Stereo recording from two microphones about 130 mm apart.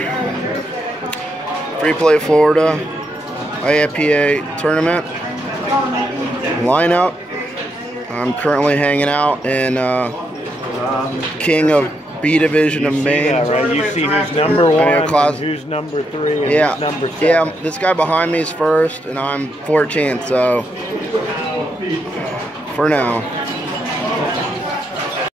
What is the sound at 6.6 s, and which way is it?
Speech, 10° left (ahead or behind).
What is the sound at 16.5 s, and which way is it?
Speech, 10° left (ahead or behind).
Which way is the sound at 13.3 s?
55° left (ahead or behind).